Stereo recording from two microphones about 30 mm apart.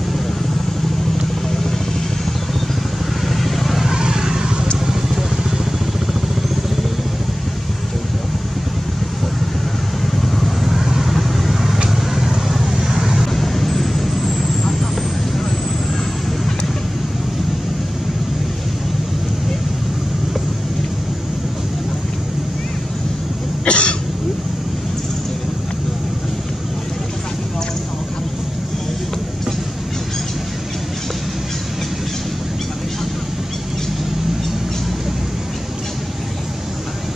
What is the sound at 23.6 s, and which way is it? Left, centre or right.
Cough, left.